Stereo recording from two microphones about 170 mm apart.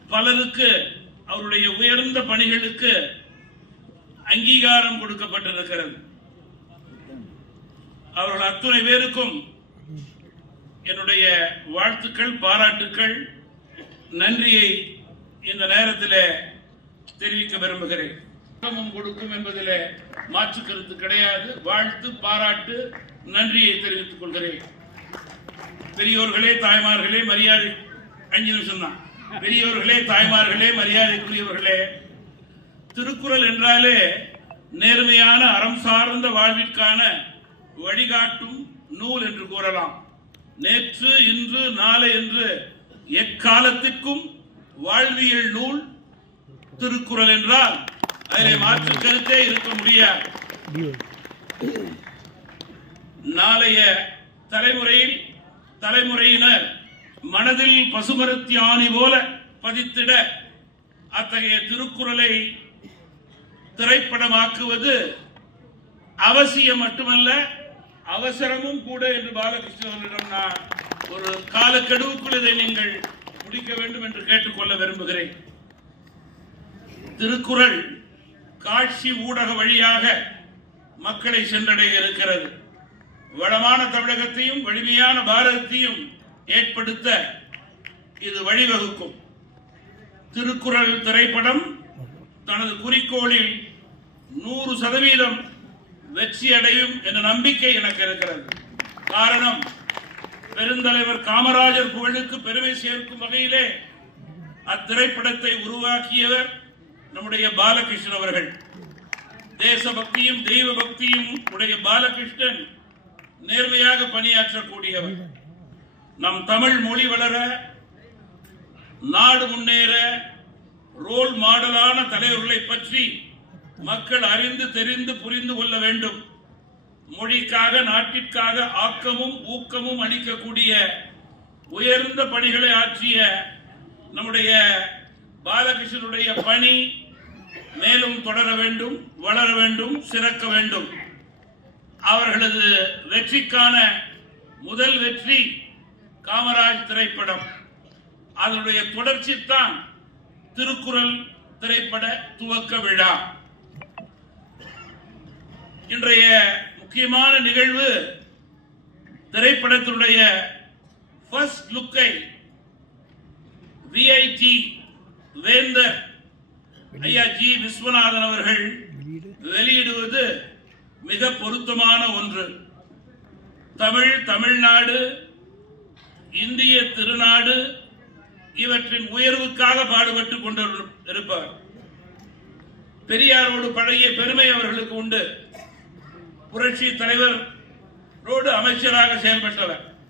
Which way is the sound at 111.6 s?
15° right (ahead or behind).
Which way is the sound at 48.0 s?
50° right (ahead or behind).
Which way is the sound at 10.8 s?
15° right (ahead or behind).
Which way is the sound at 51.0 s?
75° left (ahead or behind).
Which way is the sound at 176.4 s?
15° right (ahead or behind).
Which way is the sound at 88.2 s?
15° right (ahead or behind).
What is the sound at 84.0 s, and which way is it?
A man's voice, 15° right (ahead or behind).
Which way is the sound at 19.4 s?
20° right (ahead or behind).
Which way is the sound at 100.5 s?
15° right (ahead or behind).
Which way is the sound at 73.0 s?
70° left (ahead or behind).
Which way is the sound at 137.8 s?
15° right (ahead or behind).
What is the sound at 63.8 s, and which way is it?
A man's voice, 20° right (ahead or behind).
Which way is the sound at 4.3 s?
15° right (ahead or behind).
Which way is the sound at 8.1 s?
15° right (ahead or behind).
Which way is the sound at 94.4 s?
15° right (ahead or behind).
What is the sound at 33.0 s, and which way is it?
A man's voice, 15° right (ahead or behind).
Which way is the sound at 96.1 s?
15° right (ahead or behind).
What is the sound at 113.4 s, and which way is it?
A man's voice, 15° right (ahead or behind).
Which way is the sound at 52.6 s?
90° left.